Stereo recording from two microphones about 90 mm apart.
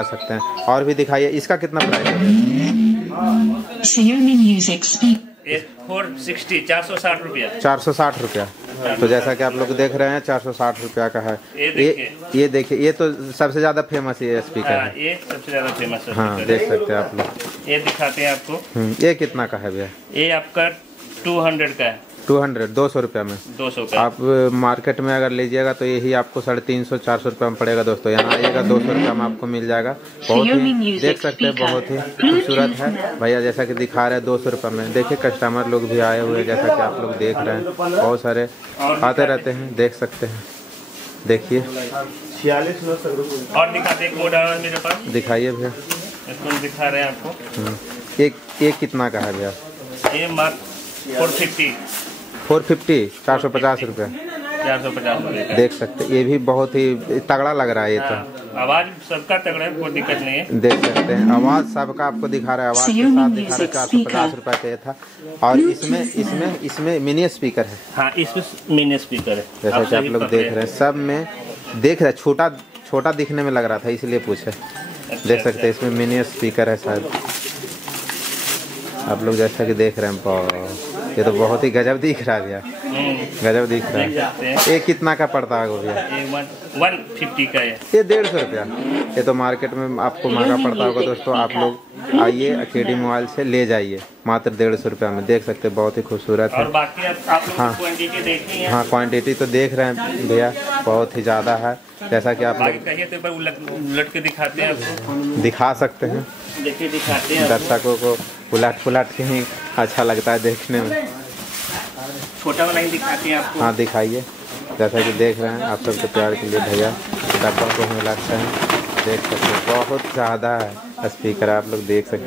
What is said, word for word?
सकते हैं। और भी दिखाइए, इसका कितना प्राइस है? चार सौ साठ रुपया चार सौ साठ रुपया तो जैसा कि आप लोग देख रहे हैं चार सौ साठ रुपया का है। ये ये देखिए, ये तो सबसे ज्यादा फेमस ये स्पीकर है, ये सबसे ज्यादा फेमस है। हाँ, देख सकते हैं आप लोग। ये दिखाते हैं आपको, ये कितना का है भैया? ये आपका टू हंड्रेड का है। टू हंड्रेड दो सौ रुपया में दो सौ का। आप मार्केट में अगर लीजिएगा तो यही आपको साढ़े तीन सौ चार सौ रुपया में पड़ेगा दोस्तों। यहाँ आइएगा दो सौ रुपया में आपको मिल जाएगा। बहुत ही देख सकते हैं, बहुत ही खूबसूरत है भैया, जैसा कि दिखा रहे हैं दो सौ रुपया में। देखिए कस्टमर लोग भी आए हुए हैं, जैसा कि आप लोग देख रहे हैं, बहुत सारे आते रहते हैं, देख सकते हैं। देखिए छियालीस और दिखाते हैं कोड मेरे पास, दिखाइए भैया। इसको दिखा रहे हैं आपको। एक एक कितना का है भैया? ये मात्र फोर फिफ्टी फोर फिफ्टी चार सौ पचास रुपये चार सौ पचास देख सकते। ये भी बहुत ही तगड़ा लग रहा है। ये तो आवाज सबका तगड़ा है, कोई दिक्कत नहीं है। देख सकते हैं आवाज सबका आपको दिखा रहा है, आवाज के साथ दिखा रहा है। चार सौ पचास रुपये का ये था। और इसमें इसमें इसमें मिनी स्पीकर है। हाँ, इसमें मिनी स्पीकर है, जैसा कि आप लोग देख रहे हैं। सब में देख रहे, छोटा छोटा दिखने में लग रहा था, इसलिए पूछे। देख सकते हैं इसमें मिनी स्पीकर है शायद, आप लोग जैसा कि देख रहे हैं। ये तो बहुत ही गजब दिख रहा है भैया, गजब दिख रहा है। ये कितना का पड़ता है भैया? वन फिफ्टी का है। ये डेढ़ सौ रुपया। ये तो मार्केट में आपको महंगा पड़ता होगा दोस्तों। आप लोग आइए अकेडी मोबाइल से ले जाइए, मात्र डेढ़ सौ रुपया में। देख सकते हैं, बहुत ही खूबसूरत है। बाकी आप हाँ हाँ क्वान्टिटी तो देख रहे हैं भैया, बहुत ही ज़्यादा है। जैसा कि आप लोग उलट के दिखाते हैं, दिखा सकते हैं। दिखाते हैं दर्शकों को उलट पुलट के ही अच्छा लगता है देखने में। छोटा वाला ही दिखाते हैं आपको। हाँ, दिखाइए। जैसा कि देख रहे हैं, आप सबके प्यार के लिए भैया डब्बा को हमें लगता है। देख सकते हैं, बहुत ज़्यादा है स्पीकर, आप लोग देख सकते हैं।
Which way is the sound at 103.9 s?
20° right (ahead or behind).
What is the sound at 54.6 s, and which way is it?
A man's voice, 10° right (ahead or behind).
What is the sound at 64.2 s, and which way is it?
Speech, centre (ahead or behind).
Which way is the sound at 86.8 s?
5° right (ahead or behind).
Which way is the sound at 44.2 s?
10° right (ahead or behind).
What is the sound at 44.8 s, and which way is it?
A man's voice, 5° left (ahead or behind).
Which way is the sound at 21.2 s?
5° right (ahead or behind).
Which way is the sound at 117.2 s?
10° left (ahead or behind).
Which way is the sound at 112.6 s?
5° left (ahead or behind).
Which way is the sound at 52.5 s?
5° left (ahead or behind).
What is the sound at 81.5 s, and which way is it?
Speech, centre (ahead or behind).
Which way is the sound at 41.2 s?
5° left (ahead or behind).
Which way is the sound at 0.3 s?
Centre (ahead or behind).